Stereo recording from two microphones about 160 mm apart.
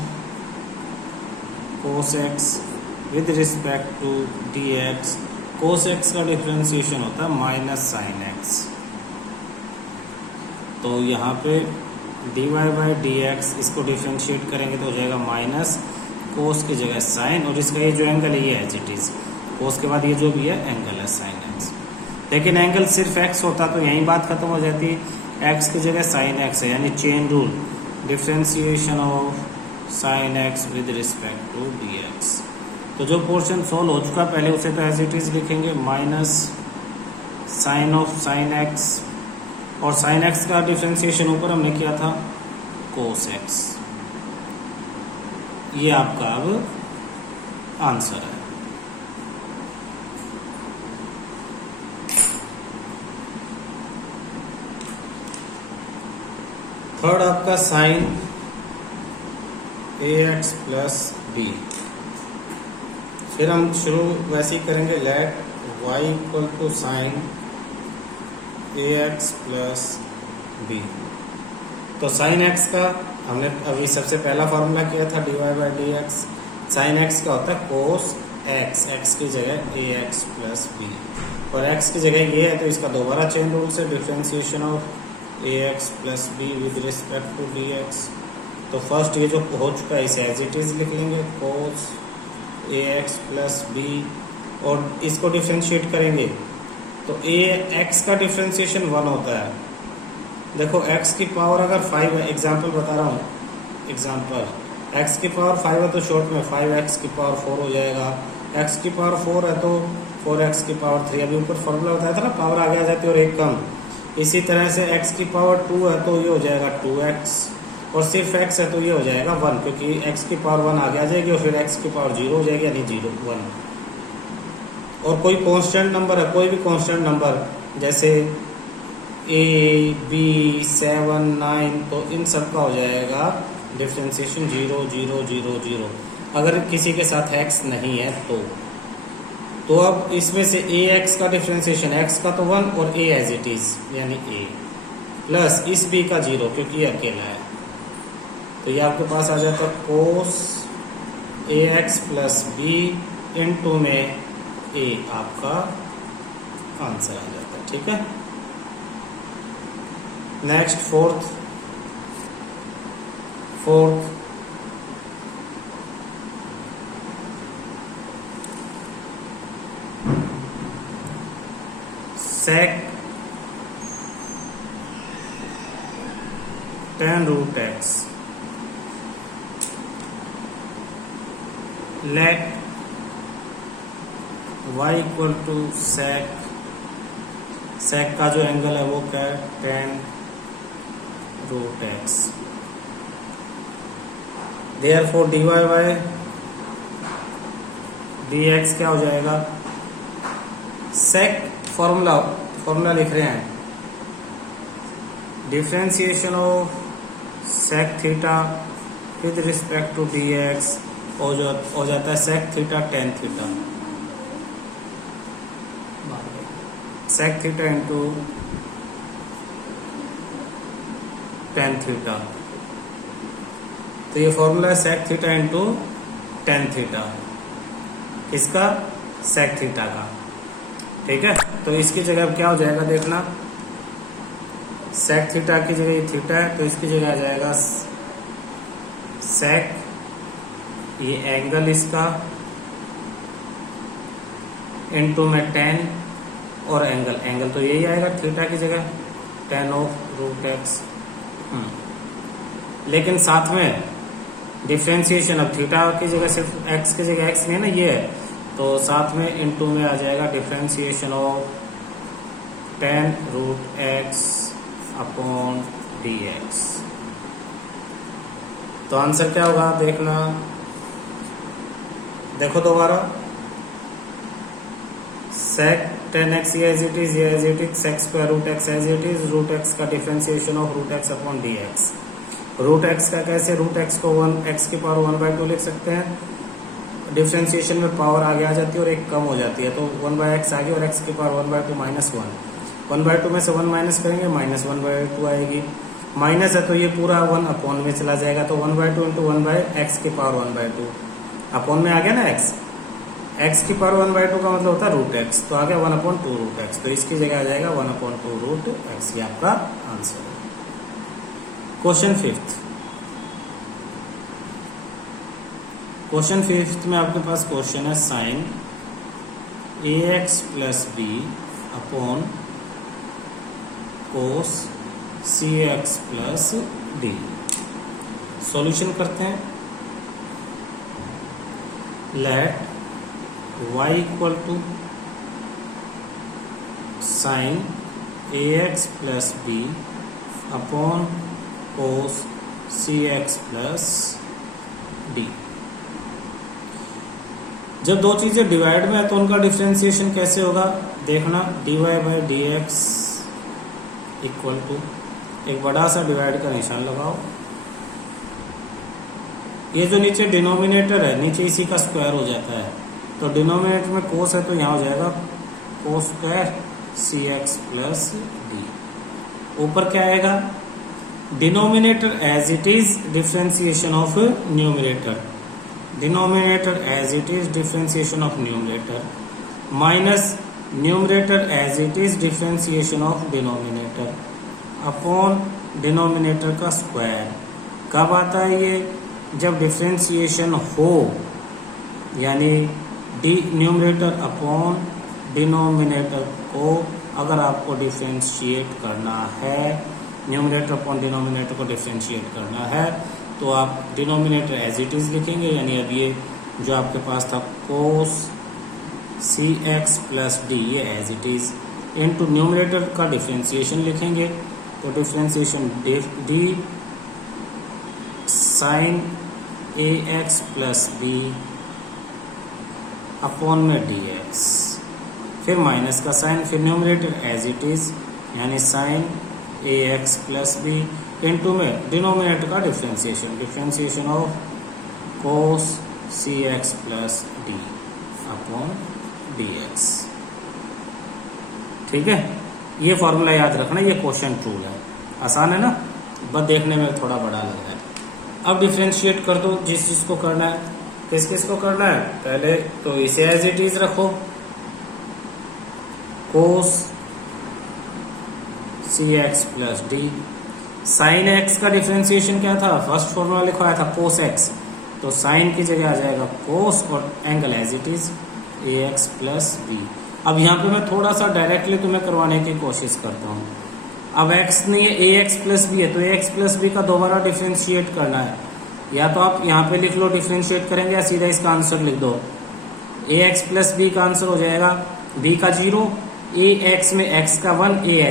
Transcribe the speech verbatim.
cos x with respect to dx। cos x का differentiation होता है माइनस साइन x। तो यहाँ पे dy बाई डी एक्स इसको डिफरेंशिएट करेंगे तो हो जाएगा माइनस कोस की जगह साइन, और इसका ये जो एंगल है ये एज इट इज कोस के बाद ये जो भी है एंगल है साइन एक्स। लेकिन एंगल सिर्फ एक्स होता तो यही बात खत्म हो जाती है, एक्स की जगह साइन एक्स है, यानी chain rule differentiation of sine x with respect to D x. तो जो पोर्शन सोल्व हो चुका पहले उसे तो एज इट इज लिखेंगे minus sign of sine x, और साइन एक्स का डिफरेंशिएशन ऊपर हमने किया था कोस एक्स। ये आपका अब आंसर है। थर्ड आपका साइन ए एक्स प्लस बी। फिर हम शुरू वैसे ही करेंगे, late Y equal to sign A x plus B. तो साइन एक्स का हमने अभी सबसे पहला फॉर्मूला किया था D Y by D x. Sine x का होता है कोस एक्स, एक्स की जगह ए एक्स प्लस बी, और एक्स की जगह ये है तो इसका दोबारा चेन रूल से differentiation of A x plus be with respect to D x. तो फर्स्ट ये जो हो चुका है इसे एज इट इज लिख लेंगे कोस ए एक्स प्लस बी, और इसको डिफरेंशिएट करेंगे तो ए एक्स का डिफरेंशिएशन वन होता है। देखो x की पावर अगर फाइव है, एग्जाम्पल बता रहा हूँ, एग्जाम्पल x की पावर फाइव है तो शॉर्ट में फाइव एक्स की पावर फोर हो जाएगा, x की पावर फोर है तो फोर एक्स की पावर थ्री। अभी ऊपर फॉर्मूला बताया था ना, पावर आगे आ जाती है और एक कम। इसी तरह से x की पावर टू है तो ये हो जाएगा टू एक्स, और सिर्फ x है तो ये हो जाएगा वन, क्योंकि x की पावर वन आगे आ जाएगी और फिर x की पावर जीरो हो जाएगी, यानी जीरो वन। और कोई कांस्टेंट नंबर है, कोई भी कांस्टेंट नंबर जैसे ए बी सेवन नाइन, तो इन सब का हो जाएगा differentiation zero zero zero zero, अगर किसी के साथ x नहीं है तो। तो अब इसमें से ए एक्स का डिफरेंशिएशन, x का तो वन और a एज इट इज यानी a, प्लस इस b का जीरो क्योंकि ये अकेला है। तो ये आपके पास आ जाता है कोस ए एक्स प्लस बी इंटू में a, आपका आंसर आ जाता है। ठीक है, next fourth fourth sec ten root x. Late y equal to सेक, सेक का जो एंगल है वो क्या है ten root x. Therefore dy bye dx क्या हो जाएगा, सेक फॉर्मूला फॉर्मूला लिख रहे हैं, differentiation of sec theta with respect to dx हो जो हो जाता है sec theta tan theta, sec theta into tan theta. तो ये फॉर्मूला है sec theta into tan theta, इसका सेक थीटा का। ठीक है, तो इसकी जगह क्या हो जाएगा देखना, सेक थीटा की जगह ये थीटा है तो इसकी जगह आ जाएगा सेक, ये एंगल इसका इन टू में टेन और एंगल, एंगल तो यही आएगा थीटा की जगह, टेन ऑफ रूट एक्स। लेकिन साथ में डिफ्रेंसिएशन, अब थीटा की जगह सिर्फ एक्स की जगह एक्स नहीं है ना, ये है, तो साथ में इनटू में आ जाएगा differentiation of ten root x upon D x. तो आंसर क्या होगा देखना, देखो दोबारा, सेक टेन एक्स ये एज इट इज, ये as it is, sec square root x as it is, root x का differentiation of root x upon D x. Root x का कैसे, रूट एक्स को वन एक्स की पावर वन बाई टू लिख सकते हैं, differentiation में पावर आगे आ जाती है और एक कम हो जाती है, तो वन बाई एक्स आगे और एक्स की power one by two minus one, one by two में से वन माइनस करेंगे माइनस वन बाई टू आएगी, माइनस है तो ये पूरा वन अपॉन में चला जाएगा, तो one by two into one by x की power one by two, upon में आ गया ना एक्स, एक्स की पावर वन बाई टू का मतलब होता है रूट एक्स, तो आ गया one upon two root x, तो इसकी जगह आ जाएगा one upon two root x, ये आपका आंसर है। क्वेश्चन फिफ्थ, क्वेश्चन फिफ्थ में आपके पास क्वेश्चन है साइन ए एक्स प्लस बी अपॉन कोस सी एक्स प्लस डी। सॉल्यूशन करते हैं, late y equal to sign A x plus B upon cos C x plus D. जब दो चीजें डिवाइड में है तो उनका डिफ्रेंसिएशन कैसे होगा देखना, D Y by D x equal to, एक बड़ा सा डिवाइड का निशान लगाओ, ये जो नीचे डिनोमिनेटर है नीचे इसी का स्क्वायर हो जाता है, तो डिनोमिनेटर में कोस है तो यहाँ हो जाएगा कोस स्क्वायर सी एक्स प्लस डी। ऊपर क्या आएगा, denominator as it is, differentiation of numerator, denominator as it is, differentiation of numerator, minus numerator as it is, differentiation of denominator, upon denominator का स्क्वायर। कब आता है ये, जब डिफ्रेंसिएशन हो, यानी डी न्यूमरेटर अपॉन डिनोमिनेटर को अगर आपको डिफ्रेंशिएट करना है, न्यूमरेटर अपॉन डिनोमिनेटर को डिफ्रेंशिएट करना है, तो आप डिनोमिनेटर एज इट इज लिखेंगे, यानी अब ये जो आपके पास था कोस सी एक्स प्लस डी, ये as it is, into numerator का डिफ्रेंसिएशन लिखेंगे, तो डिफ्रेंसिएशन डी साइन ए एक्स प्लस बी अपॉन में डी एक्स, फिर माइनस का साइन, फिर न्यूमरेटर एज इट इज, यानी साइन ए एक्स प्लस बी, इनटू में डिनोमिनेटर का differentiation, differentiation of cos C x plus D upon D x. ठीक है, ये फॉर्मूला याद रखना, ये क्वेश्चन टूल है, आसान है ना, बस देखने में थोड़ा बड़ा लग रहा है। अब डिफ्रेंशिएट कर दो जिस चीज को करना है, किस किस को करना है, पहले तो इसे एज इट इज रखो, कोस सी x plus D, sine x का डिफ्रेंसिएशन क्या था, फर्स्ट फॉर्मूला लिखवाया था कोस एक्स, तो साइन की जगह आ जाएगा कोस और angle as it is a x plus B. अब यहाँ पे मैं थोड़ा सा डायरेक्टली तुम्हें करवाने की कोशिश करता हूँ। अब x नहीं है, ए एक्स प्लस बी है, तो ए एक्स प्लस बी का दोबारा डिफ्रेंशिएट करना है, या तो आप यहाँ पे लिख लो डिफ्रेंशिएट करेंगे, या सीधा इसका आंसर लिख दो, ए एक्स प्लस बी का आंसर हो जाएगा बी का जीरो, ए एक्स में x का वन, ए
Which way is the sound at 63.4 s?
35° right (ahead or behind).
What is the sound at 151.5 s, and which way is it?
Speech, 30° right (ahead or behind).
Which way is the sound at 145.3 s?
30° right (ahead or behind).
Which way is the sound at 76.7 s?
30° right (ahead or behind).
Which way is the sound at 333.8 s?
25° right (ahead or behind).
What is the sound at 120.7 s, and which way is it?
Mantra, 30° right (ahead or behind).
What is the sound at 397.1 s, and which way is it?
Speech, 25° right (ahead or behind).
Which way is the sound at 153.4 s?
30° right (ahead or behind).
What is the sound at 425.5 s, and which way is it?
Speech, 25° right (ahead or behind).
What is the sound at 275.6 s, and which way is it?
Speech, 15° right (ahead or behind).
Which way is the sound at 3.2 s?
25° right (ahead or behind).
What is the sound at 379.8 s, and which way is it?
Speech, 25° right (ahead or behind).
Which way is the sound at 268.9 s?
20° right (ahead or behind).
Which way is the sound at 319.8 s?
25° right (ahead or behind).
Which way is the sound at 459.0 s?
20° right (ahead or behind).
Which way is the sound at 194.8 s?
25° right (ahead or behind).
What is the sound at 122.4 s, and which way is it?
Speech, 30° right (ahead or behind).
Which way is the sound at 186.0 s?
20° right (ahead or behind).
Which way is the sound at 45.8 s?
30° right (ahead or behind).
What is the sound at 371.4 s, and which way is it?
Speech, 30° right (ahead or behind).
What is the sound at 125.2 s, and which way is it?
Mantra, 30° right (ahead or behind).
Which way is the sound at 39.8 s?
20° right (ahead or behind).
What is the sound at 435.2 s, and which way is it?
Speech, 20° right (ahead or behind).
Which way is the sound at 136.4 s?
35° right (ahead or behind).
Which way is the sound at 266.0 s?
20° right (ahead or behind).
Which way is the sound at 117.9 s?
25° right (ahead or behind).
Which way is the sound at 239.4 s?
20° right (ahead or behind).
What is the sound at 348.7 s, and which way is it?
Speech, 30° right (ahead or behind).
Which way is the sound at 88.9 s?
30° right (ahead or behind).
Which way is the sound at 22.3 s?
25° right (ahead or behind).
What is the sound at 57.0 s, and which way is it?
A man's voice, 30° right (ahead or behind).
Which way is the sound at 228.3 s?
20° right (ahead or behind).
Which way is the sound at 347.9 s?
30° right (ahead or behind).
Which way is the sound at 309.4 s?
20° right (ahead or behind).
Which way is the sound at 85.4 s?
25° right (ahead or behind).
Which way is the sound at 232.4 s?
15° right (ahead or behind).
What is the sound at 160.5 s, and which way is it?
Speech, 25° right (ahead or behind).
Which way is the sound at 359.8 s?
25° right (ahead or behind).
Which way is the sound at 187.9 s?
20° right (ahead or behind).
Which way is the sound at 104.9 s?
30° right (ahead or behind).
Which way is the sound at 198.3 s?
20° right (ahead or behind).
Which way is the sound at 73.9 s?
30° right (ahead or behind).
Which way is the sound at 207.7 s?
15° right (ahead or behind).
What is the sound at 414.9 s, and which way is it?
Speech, 25° right (ahead or behind).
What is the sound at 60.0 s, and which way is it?
Speech, 30° right (ahead or behind).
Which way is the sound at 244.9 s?
20° right (ahead or behind).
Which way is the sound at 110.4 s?
30° right (ahead or behind).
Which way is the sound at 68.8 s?
25° right (ahead or behind).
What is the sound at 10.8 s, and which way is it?
A man's voice, 30° right (ahead or behind).